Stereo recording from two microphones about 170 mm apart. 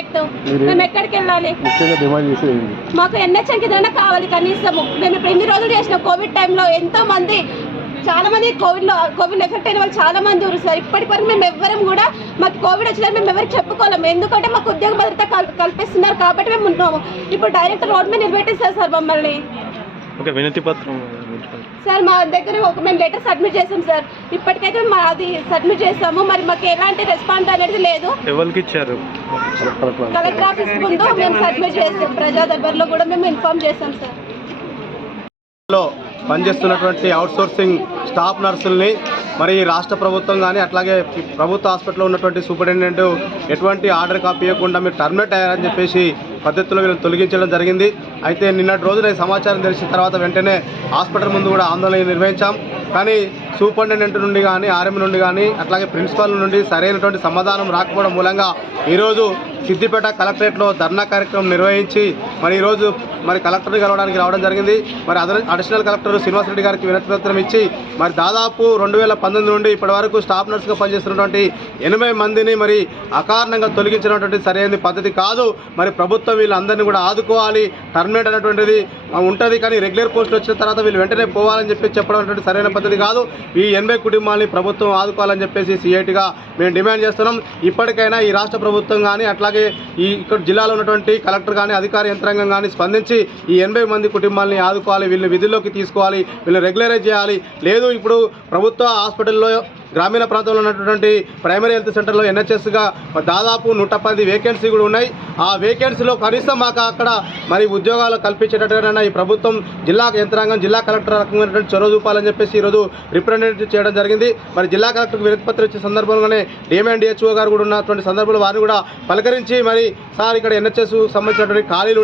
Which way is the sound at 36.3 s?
5° left (ahead or behind).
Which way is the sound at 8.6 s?
35° left (ahead or behind).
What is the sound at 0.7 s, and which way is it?
A woman's voice, 35° left (ahead or behind).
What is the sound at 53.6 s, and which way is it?
A man's voice, 5° left (ahead or behind).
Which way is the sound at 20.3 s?
5° left (ahead or behind).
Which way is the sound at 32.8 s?
20° left (ahead or behind).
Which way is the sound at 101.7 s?
5° left (ahead or behind).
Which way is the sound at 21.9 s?
40° left (ahead or behind).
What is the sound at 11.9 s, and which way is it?
A woman's voice, 40° left (ahead or behind).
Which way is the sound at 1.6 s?
20° right (ahead or behind).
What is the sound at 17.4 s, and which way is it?
A woman's voice, 35° left (ahead or behind).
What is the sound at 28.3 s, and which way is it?
A man's voice, 10° left (ahead or behind).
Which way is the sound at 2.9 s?
35° left (ahead or behind).